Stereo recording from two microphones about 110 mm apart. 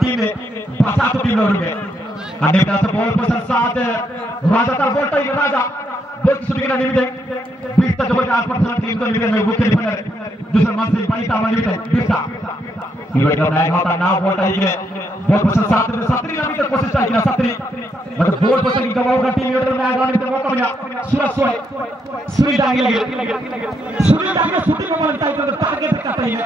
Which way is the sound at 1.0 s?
20° left (ahead or behind).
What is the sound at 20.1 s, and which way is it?
A man's voice, 15° left (ahead or behind).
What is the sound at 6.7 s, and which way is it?
A man's voice, 15° left (ahead or behind).